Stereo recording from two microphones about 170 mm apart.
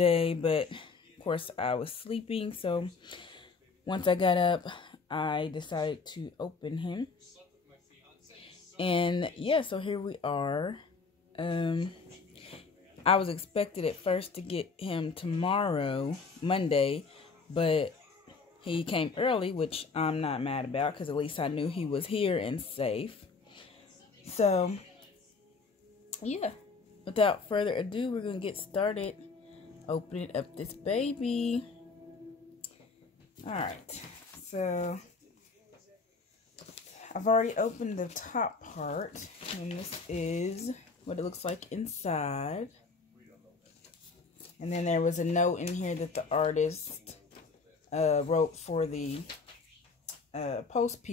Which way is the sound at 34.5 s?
45° left (ahead or behind).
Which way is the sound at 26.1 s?
40° left (ahead or behind).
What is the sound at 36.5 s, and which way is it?
Speech, 40° left (ahead or behind).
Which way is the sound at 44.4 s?
40° left (ahead or behind).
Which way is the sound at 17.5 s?
30° left (ahead or behind).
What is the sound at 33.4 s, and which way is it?
Speech, 35° left (ahead or behind).